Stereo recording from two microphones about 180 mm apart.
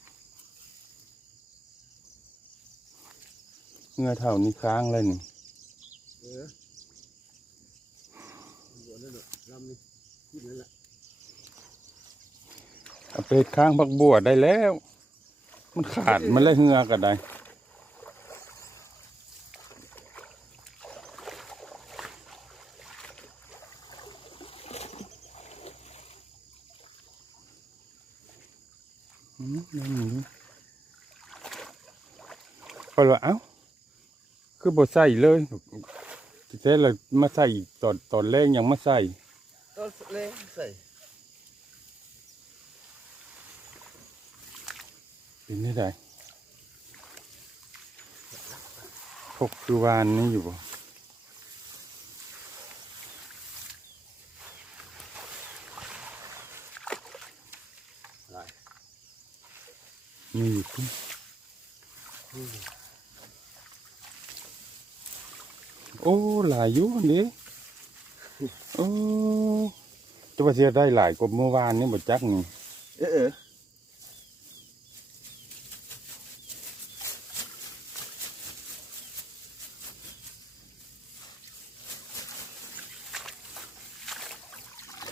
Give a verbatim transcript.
เงือเท่านี้ค้างเลยนี่เออเอาไปค้างผักบัวได้แล้วมันขาดมันเลยเงือกันได้พอแล้วเอ้าคือบดใส่เลยที่แท้เรามาใส่ตอนตอนแรกยังมาใส่ตอนแรกใส่เป็นได้ไงพกคือวานนี่อยู่บ่นี่อยู่ที่โอ้หลายอยู่นี่โอ้จะว่าเสียได้หลายกว่าเมื่อวานนี่หมดจักนี่เออ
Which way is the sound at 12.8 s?
5° left (ahead or behind).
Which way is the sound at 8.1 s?
15° right (ahead or behind).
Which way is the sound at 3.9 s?
10° left (ahead or behind).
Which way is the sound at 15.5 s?
5° left (ahead or behind).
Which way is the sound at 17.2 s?
10° left (ahead or behind).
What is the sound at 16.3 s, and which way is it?
Speech, 25° right (ahead or behind).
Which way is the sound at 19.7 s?
15° left (ahead or behind).